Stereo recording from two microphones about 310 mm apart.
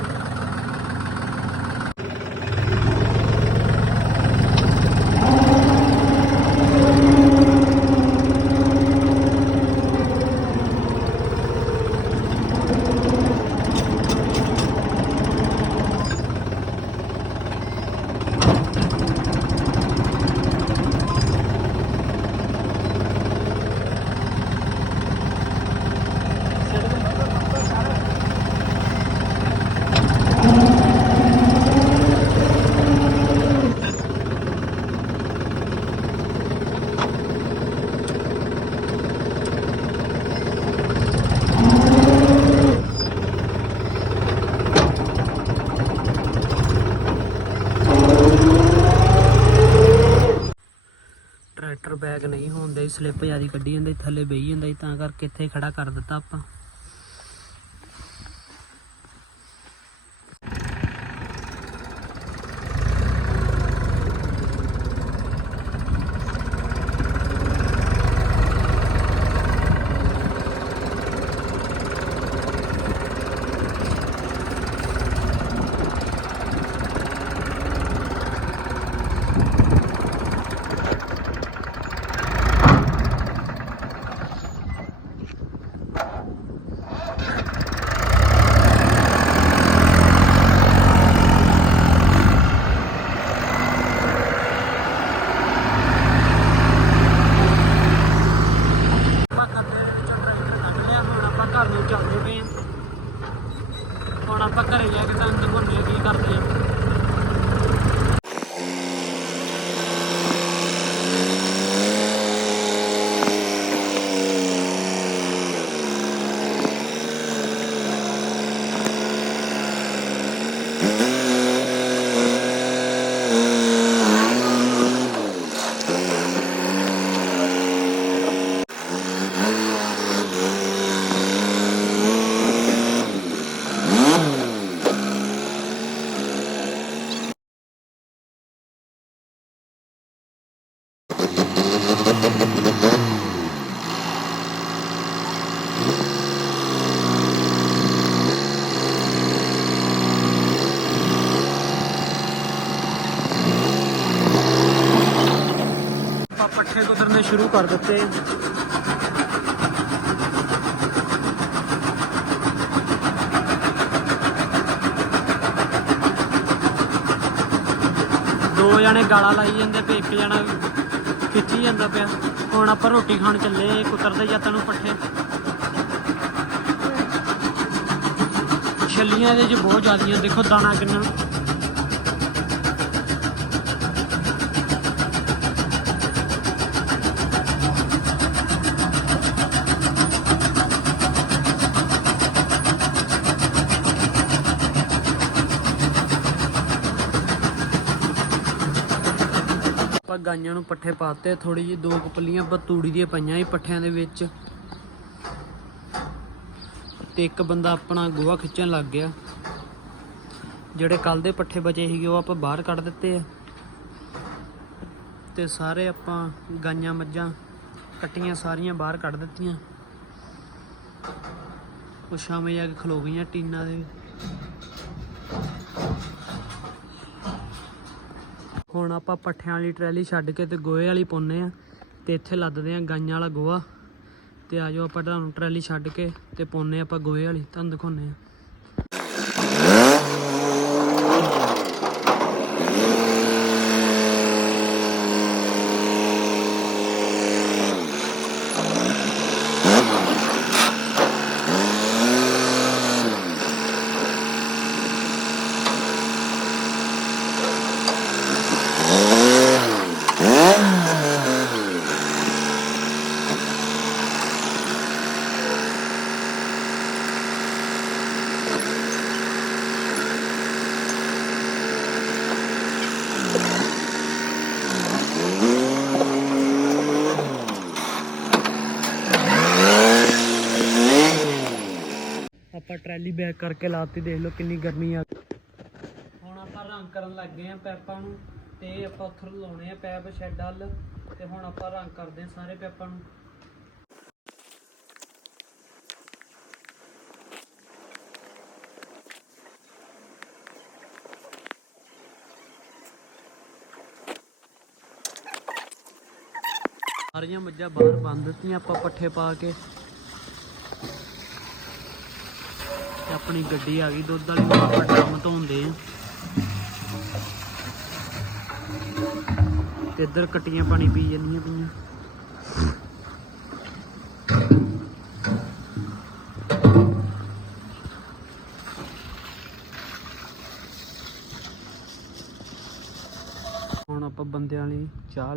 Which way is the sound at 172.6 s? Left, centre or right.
Right.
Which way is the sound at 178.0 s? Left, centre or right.
Centre.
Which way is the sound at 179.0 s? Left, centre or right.
Centre.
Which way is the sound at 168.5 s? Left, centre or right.
Right.